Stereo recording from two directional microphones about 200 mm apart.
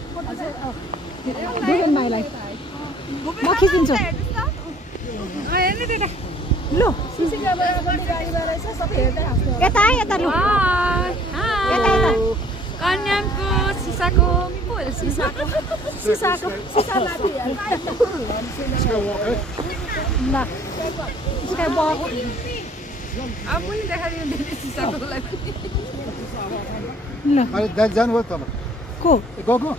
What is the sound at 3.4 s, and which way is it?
Speech, 5° left (ahead or behind).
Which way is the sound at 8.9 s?
15° left (ahead or behind).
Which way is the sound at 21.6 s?
5° left (ahead or behind).